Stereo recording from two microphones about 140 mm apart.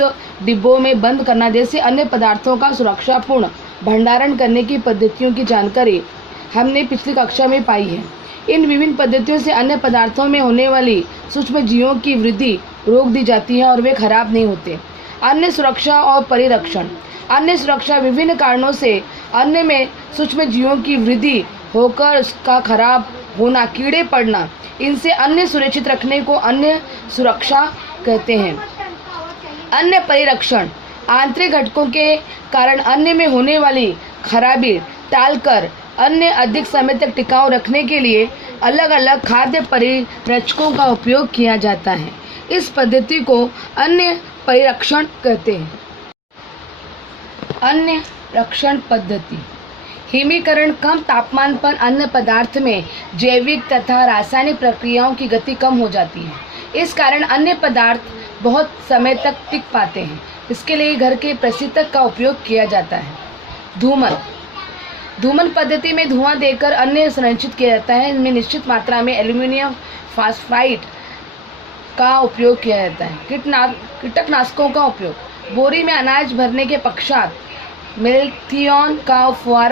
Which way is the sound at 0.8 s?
65° right (ahead or behind).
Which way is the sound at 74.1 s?
90° right.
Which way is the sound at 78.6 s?
90° right.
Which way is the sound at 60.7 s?
90° right.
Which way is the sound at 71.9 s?
90° right.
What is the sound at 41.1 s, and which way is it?
A woman's voice, 10° left (ahead or behind).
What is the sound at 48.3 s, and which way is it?
A woman's voice, 90° right.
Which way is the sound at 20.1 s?
65° right (ahead or behind).